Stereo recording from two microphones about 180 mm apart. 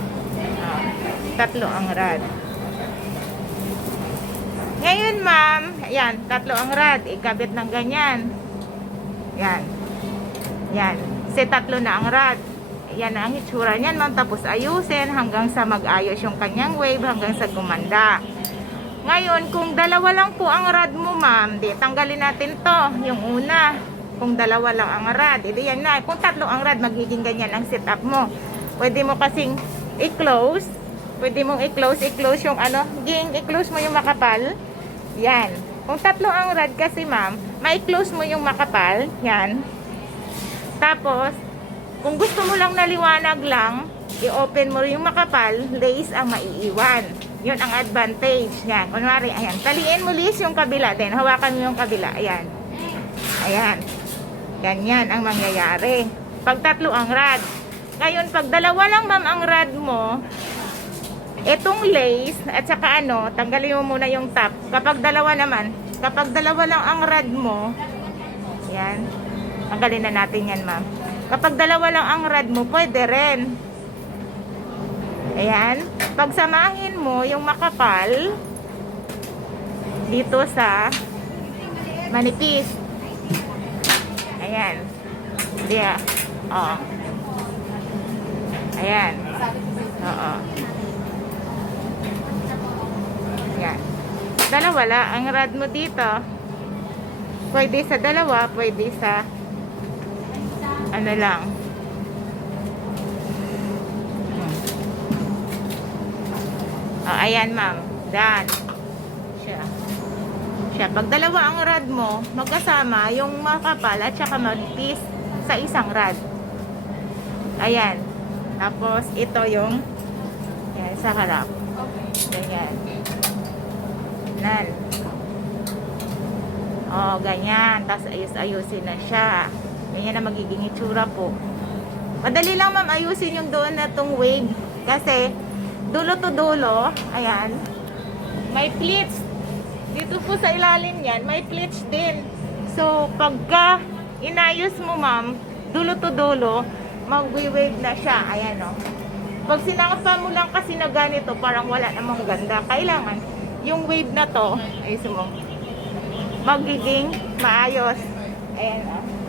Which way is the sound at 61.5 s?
10° right (ahead or behind).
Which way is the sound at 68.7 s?
15° right (ahead or behind).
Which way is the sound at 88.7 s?
15° right (ahead or behind).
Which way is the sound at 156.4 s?
10° right (ahead or behind).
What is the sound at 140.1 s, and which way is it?
Speech, 25° right (ahead or behind).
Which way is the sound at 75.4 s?
20° right (ahead or behind).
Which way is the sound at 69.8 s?
10° right (ahead or behind).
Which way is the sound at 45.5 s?
15° right (ahead or behind).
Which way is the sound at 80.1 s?
10° right (ahead or behind).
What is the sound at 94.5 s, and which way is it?
Speech, 15° right (ahead or behind).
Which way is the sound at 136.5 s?
15° right (ahead or behind).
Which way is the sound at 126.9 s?
15° right (ahead or behind).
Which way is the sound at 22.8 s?
10° right (ahead or behind).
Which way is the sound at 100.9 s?
5° right (ahead or behind).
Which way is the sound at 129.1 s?
20° right (ahead or behind).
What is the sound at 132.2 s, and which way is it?
A woman's voice, 15° right (ahead or behind).